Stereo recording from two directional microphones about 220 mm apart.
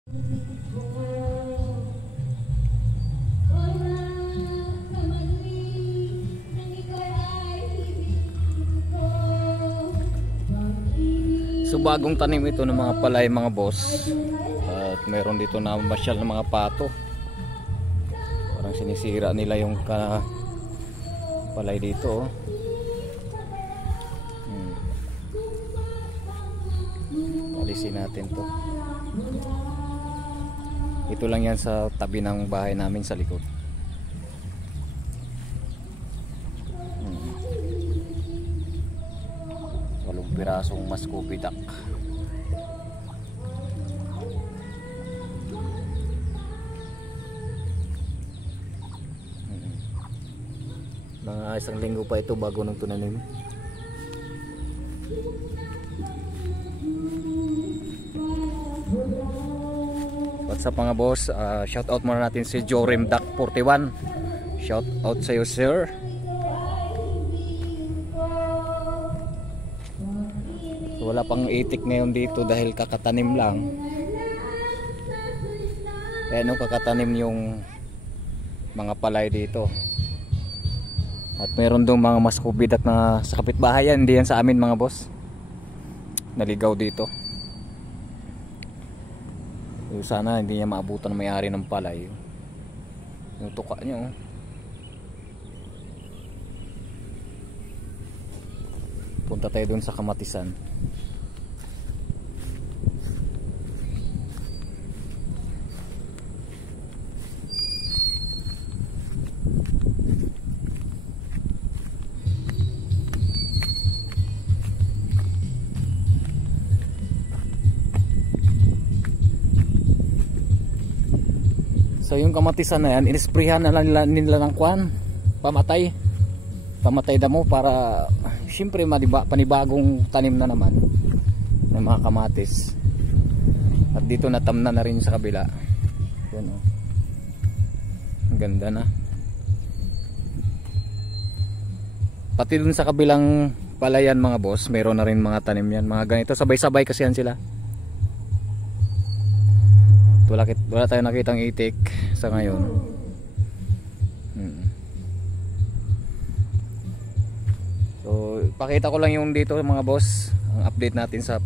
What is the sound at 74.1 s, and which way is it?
Female singing, 45° right (ahead or behind).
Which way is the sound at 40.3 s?
5° left (ahead or behind).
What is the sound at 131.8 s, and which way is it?
A man's voice, 15° right (ahead or behind).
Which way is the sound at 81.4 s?
20° left (ahead or behind).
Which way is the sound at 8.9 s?
35° left (ahead or behind).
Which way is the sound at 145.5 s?
10° left (ahead or behind).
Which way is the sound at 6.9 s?
35° left (ahead or behind).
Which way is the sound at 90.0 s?
10° left (ahead or behind).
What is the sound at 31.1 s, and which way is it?
Speech, 5° right (ahead or behind).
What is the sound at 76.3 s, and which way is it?
Speech, 10° left (ahead or behind).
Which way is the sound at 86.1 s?
5° left (ahead or behind).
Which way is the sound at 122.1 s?
15° right (ahead or behind).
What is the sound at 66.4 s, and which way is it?
Music, 25° left (ahead or behind).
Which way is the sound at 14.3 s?
35° left (ahead or behind).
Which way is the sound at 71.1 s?
20° left (ahead or behind).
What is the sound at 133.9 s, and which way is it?
A man's voice, 10° right (ahead or behind).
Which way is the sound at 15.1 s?
Centre (ahead or behind).